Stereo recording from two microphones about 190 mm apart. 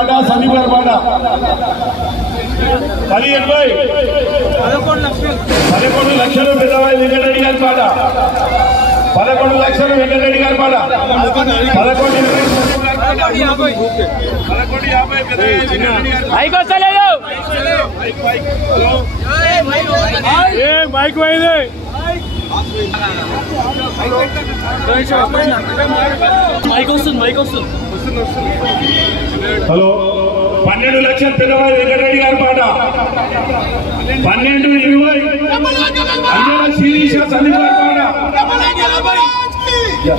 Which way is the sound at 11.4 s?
35° left (ahead or behind).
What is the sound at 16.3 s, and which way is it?
A man's voice, 15° right (ahead or behind).